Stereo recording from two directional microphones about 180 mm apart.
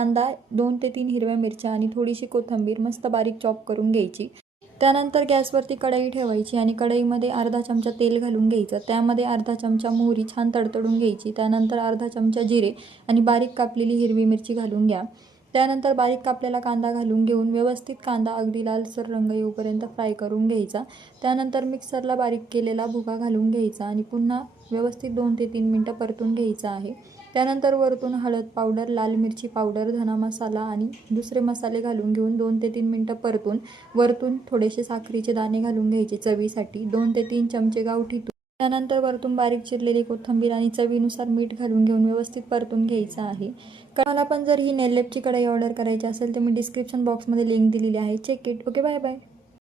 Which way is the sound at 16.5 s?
30° right (ahead or behind).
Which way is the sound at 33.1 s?
25° right (ahead or behind).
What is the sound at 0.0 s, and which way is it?
A woman's voice, 35° right (ahead or behind).